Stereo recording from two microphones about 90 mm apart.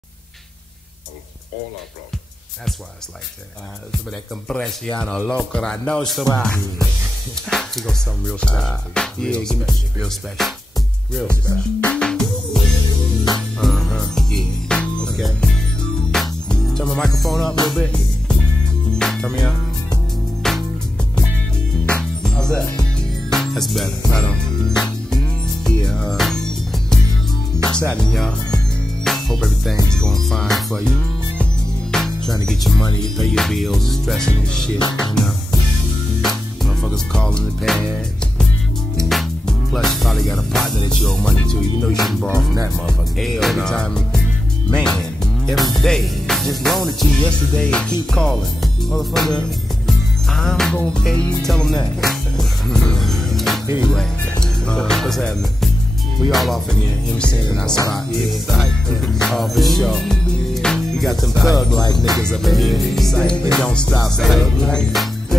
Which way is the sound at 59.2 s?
Centre (ahead or behind).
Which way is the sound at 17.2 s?
Centre (ahead or behind).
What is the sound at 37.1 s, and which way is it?
Music, 5° left (ahead or behind).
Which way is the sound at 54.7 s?
5° left (ahead or behind).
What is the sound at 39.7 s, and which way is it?
Music, centre (ahead or behind).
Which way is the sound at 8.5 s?
10° left (ahead or behind).